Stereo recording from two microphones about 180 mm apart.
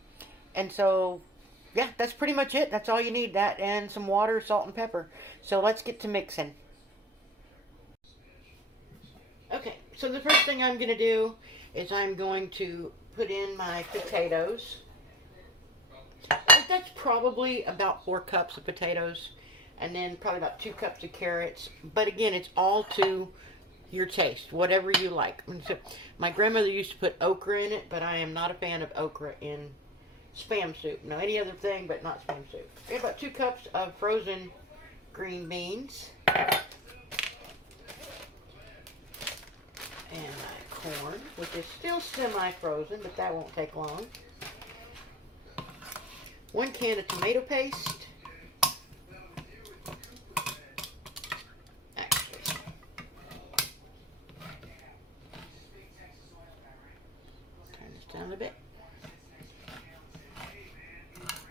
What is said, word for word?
And so, yeah, that's pretty much it. That's all you need, that and some water, salt, and pepper. So let's get to mixing. Okay, so the first thing I'm going to do is I'm going to put in my potatoes. That's probably about four cups of potatoes, and then probably about two cups of carrots. But again, it's all to your taste, whatever you like. So my grandmother used to put okra in it, but I am not a fan of okra in Spam soup. No, any other thing, but not Spam soup. We have about two cups of frozen green beans. And my corn, which is still semi-frozen, but that won't take long. One can of tomato paste. Actually. Turn this down a bit.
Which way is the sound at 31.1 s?
20° right (ahead or behind).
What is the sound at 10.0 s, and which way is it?
Speech, 20° right (ahead or behind).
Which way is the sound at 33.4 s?
20° right (ahead or behind).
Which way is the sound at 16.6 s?
25° right (ahead or behind).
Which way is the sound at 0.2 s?
10° right (ahead or behind).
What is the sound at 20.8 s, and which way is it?
Speech, 20° right (ahead or behind).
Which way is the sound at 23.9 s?
30° right (ahead or behind).